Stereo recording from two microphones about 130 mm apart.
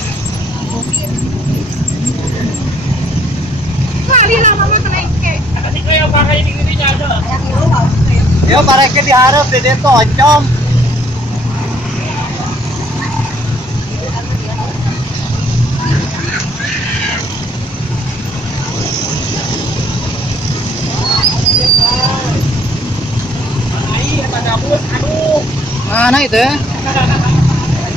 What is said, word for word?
Yo pareke diharap di dito oncom. Mana itu ya?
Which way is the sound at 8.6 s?
30° right (ahead or behind).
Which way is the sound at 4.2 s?
75° right (ahead or behind).